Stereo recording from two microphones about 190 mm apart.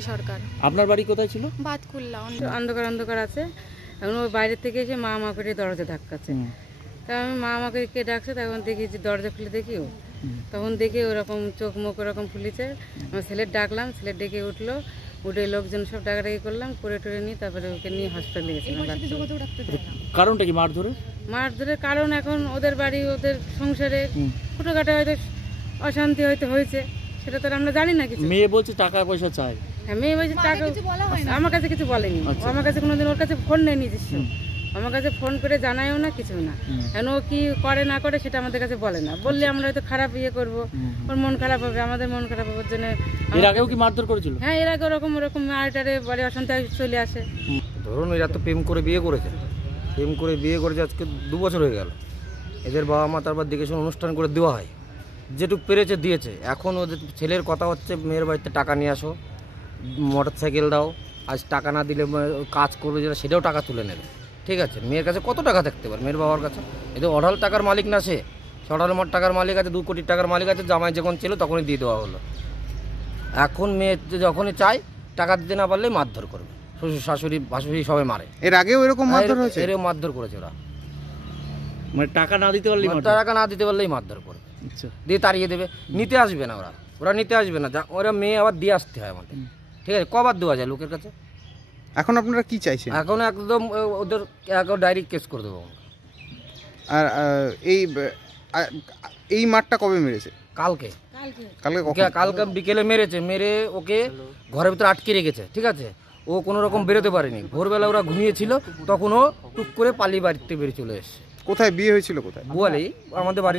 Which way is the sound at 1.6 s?
5° left (ahead or behind).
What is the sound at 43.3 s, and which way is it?
Speech, 35° left (ahead or behind).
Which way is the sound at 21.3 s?
5° left (ahead or behind).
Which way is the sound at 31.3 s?
Centre (ahead or behind).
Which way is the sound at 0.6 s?
50° left (ahead or behind).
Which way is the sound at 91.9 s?
Centre (ahead or behind).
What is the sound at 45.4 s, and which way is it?
Speech, centre (ahead or behind).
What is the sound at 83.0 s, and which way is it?
A man's voice, 5° left (ahead or behind).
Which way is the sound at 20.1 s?
40° left (ahead or behind).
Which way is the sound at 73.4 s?
10° left (ahead or behind).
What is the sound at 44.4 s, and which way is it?
Speech, 5° left (ahead or behind).